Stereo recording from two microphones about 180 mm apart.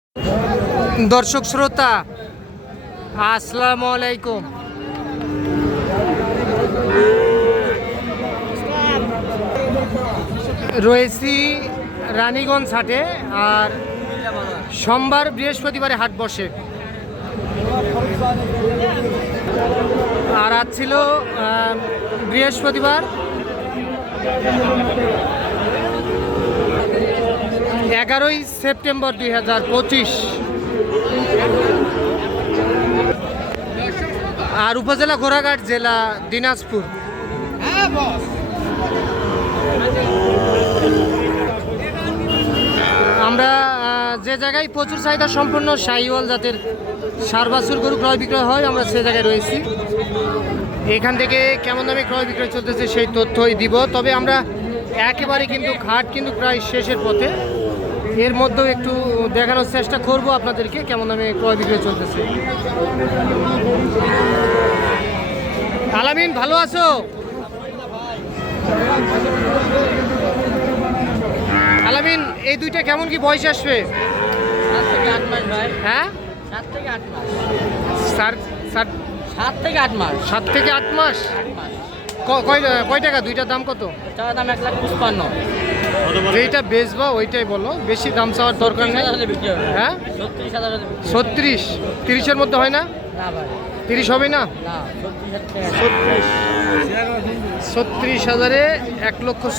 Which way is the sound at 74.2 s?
30° left (ahead or behind).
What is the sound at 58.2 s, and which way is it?
A man's voice, 10° left (ahead or behind).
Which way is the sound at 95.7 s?
40° left (ahead or behind).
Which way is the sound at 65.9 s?
Centre (ahead or behind).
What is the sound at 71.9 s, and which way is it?
Speech, centre (ahead or behind).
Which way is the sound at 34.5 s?
Centre (ahead or behind).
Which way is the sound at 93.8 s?
5° left (ahead or behind).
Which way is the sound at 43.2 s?
5° left (ahead or behind).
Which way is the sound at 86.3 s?
Centre (ahead or behind).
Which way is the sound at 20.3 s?
10° left (ahead or behind).